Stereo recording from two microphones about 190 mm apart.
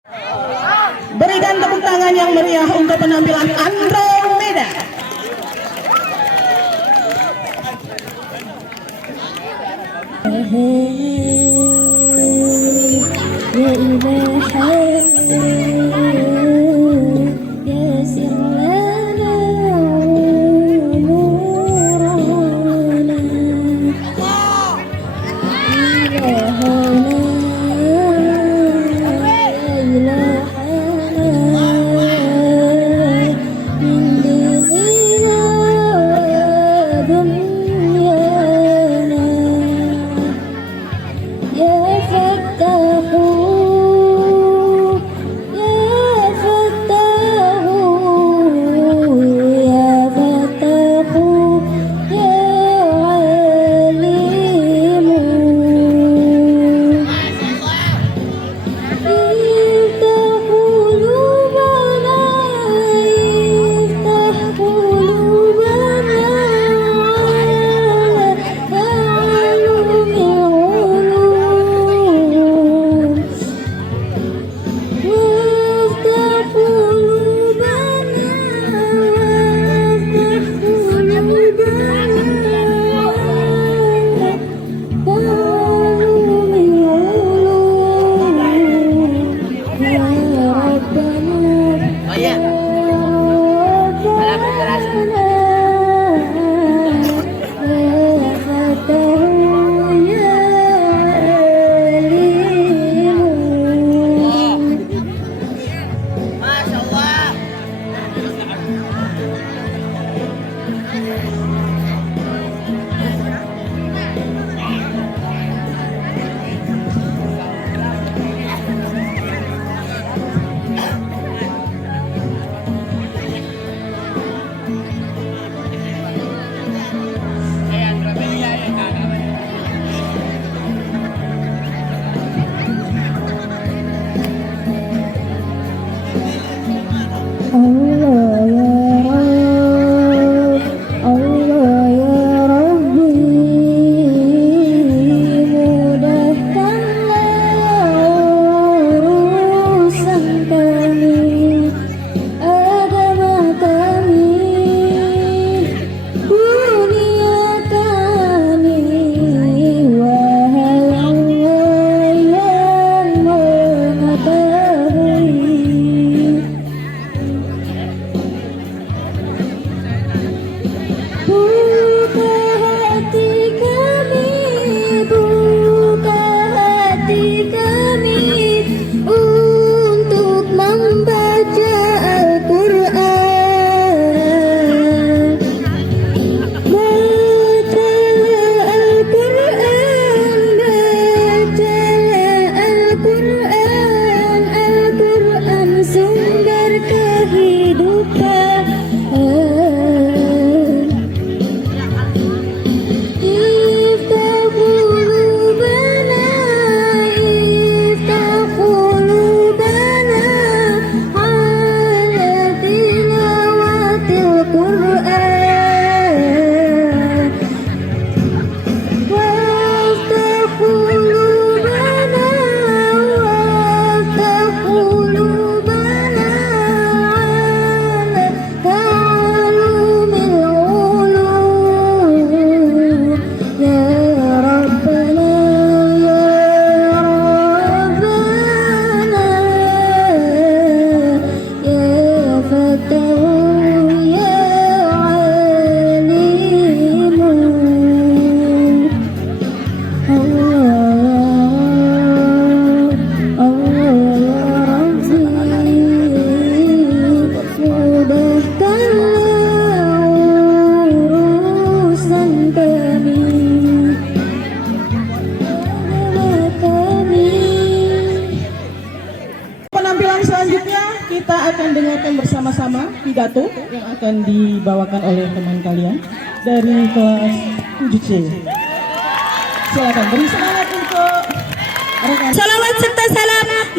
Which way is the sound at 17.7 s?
30° right (ahead or behind).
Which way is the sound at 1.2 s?
Centre (ahead or behind).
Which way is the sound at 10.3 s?
30° right (ahead or behind).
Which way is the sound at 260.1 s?
20° right (ahead or behind).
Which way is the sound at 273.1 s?
25° right (ahead or behind).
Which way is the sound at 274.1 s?
25° right (ahead or behind).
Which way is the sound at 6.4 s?
60° left (ahead or behind).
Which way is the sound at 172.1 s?
30° right (ahead or behind).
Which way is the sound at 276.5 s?
25° right (ahead or behind).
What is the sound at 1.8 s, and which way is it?
A man's voice, centre (ahead or behind).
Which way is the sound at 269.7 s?
15° right (ahead or behind).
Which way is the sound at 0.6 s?
20° left (ahead or behind).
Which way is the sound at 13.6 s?
35° right (ahead or behind).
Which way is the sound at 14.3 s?
30° right (ahead or behind).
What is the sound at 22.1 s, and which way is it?
Music, 30° right (ahead or behind).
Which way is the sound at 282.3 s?
Centre (ahead or behind).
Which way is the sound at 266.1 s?
25° right (ahead or behind).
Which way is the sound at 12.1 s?
35° right (ahead or behind).